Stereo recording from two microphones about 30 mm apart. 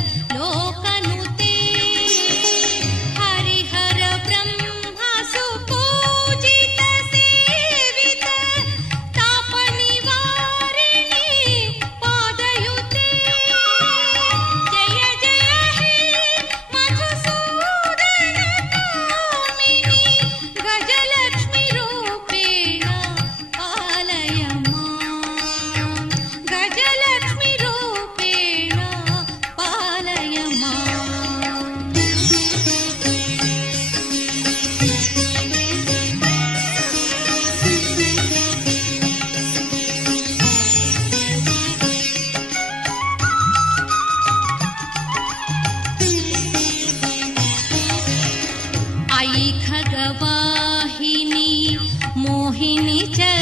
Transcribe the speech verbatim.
लोकनुते हरिहर ब्रह्मा सुपूजित सेवित तापनिवारिणी पादयुते जय जय हे मधुसूदन कामिनी गजलक्ष्मी रूपेण पालय मां गजलक्ष्मी रूपेण पालय मां आई खगवाहिनी मोहिनी च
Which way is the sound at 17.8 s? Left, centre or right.
Left.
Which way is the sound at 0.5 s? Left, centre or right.
Left.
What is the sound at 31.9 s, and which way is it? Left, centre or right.
Music, left.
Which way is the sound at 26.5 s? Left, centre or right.
Left.